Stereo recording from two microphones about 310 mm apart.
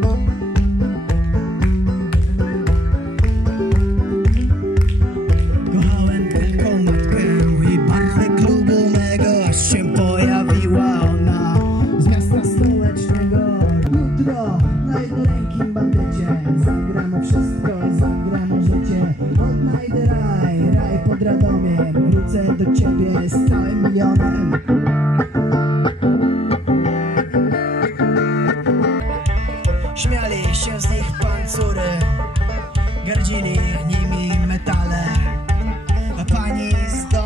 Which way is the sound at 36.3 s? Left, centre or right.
Right.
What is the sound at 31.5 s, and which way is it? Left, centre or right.
Music, centre.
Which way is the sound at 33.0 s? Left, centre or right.
Centre.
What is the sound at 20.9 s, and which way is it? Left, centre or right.
Music, right.